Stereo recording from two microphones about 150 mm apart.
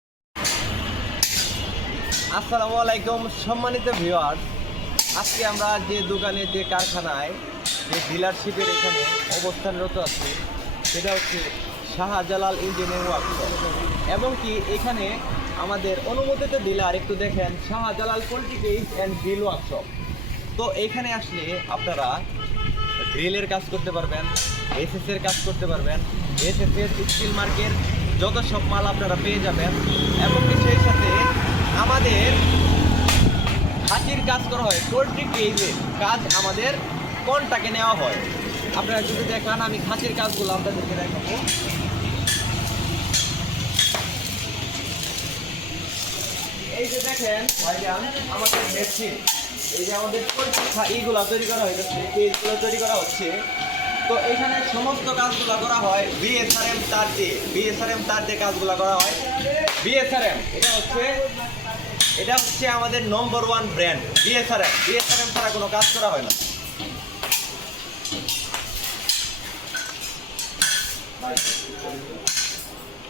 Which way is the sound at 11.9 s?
5° right (ahead or behind).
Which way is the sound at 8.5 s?
40° right (ahead or behind).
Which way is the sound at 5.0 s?
90° right.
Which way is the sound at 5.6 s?
10° right (ahead or behind).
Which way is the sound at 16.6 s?
35° left (ahead or behind).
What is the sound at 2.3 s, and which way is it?
Speech, 15° right (ahead or behind).